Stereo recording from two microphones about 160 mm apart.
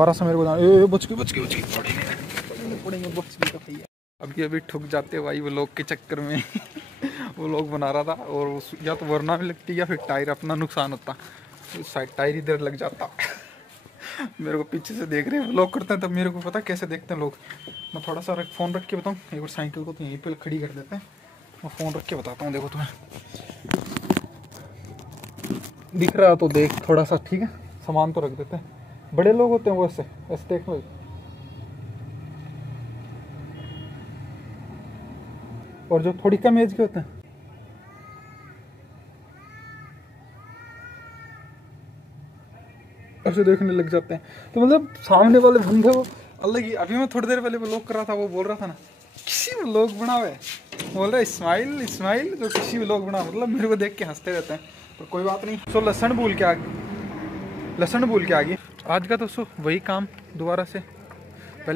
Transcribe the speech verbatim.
दोबारा से मेरे को ए बच गई बच गई बच गई पड़ेंगे पड़ेंगे बच गई तो भैया। अभी अभी ठुक जाते भाई वो लोग के चक्कर में वो लोग बना रहा था और या तो वरना में लगती या फिर टायर अपना नुकसान होता, उस साइड टायर इधर लग जाता। मेरे को पीछे से देख रहे हैं व्लॉग करते हैं तब मेरे को पता कैसे देखते हैं लोग। मैं थोड़ा सा फ़ोन रख के बताऊँ, एक बार साइकिल को तो यहीं पे खड़ी कर देते हैं, मैं फ़ोन रख के बताता हूँ। देखो तुम्हें दिख रहा तो देख थोड़ा सा, ठीक है सामान तो रख देते हैं। बड़े लोग होते हैं वो ऐसे ऐसे देखो, और जो थोड़ी कम एज के होते हैं ऐसे देखने लग जाते हैं। तो मतलब सामने वाले बंदे वो अलग ही। अभी मैं थोड़ी देर पहले व्लॉग कर रहा था, वो बोल रहा था ना किसी व्लॉग बनावे, बोल रहा है स्माइल स्माइल तो किसी व्लॉग बना, मतलब मेरे को देख के हंसते रहते हैं। तो कोई बात नहीं। सो लहसुन भूल के आ गई, लहसुन भूल के आ गई आज का। तो सो वही काम दोबारा से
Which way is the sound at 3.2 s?
15° left (ahead or behind).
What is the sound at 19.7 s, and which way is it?
Speech, 25° left (ahead or behind).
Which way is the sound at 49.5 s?
5° right (ahead or behind).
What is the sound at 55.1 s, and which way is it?
Speech, 15° right (ahead or behind).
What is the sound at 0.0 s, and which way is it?
Speech, 25° right (ahead or behind).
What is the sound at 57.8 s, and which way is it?
Speech, 15° right (ahead or behind).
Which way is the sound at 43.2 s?
90° right.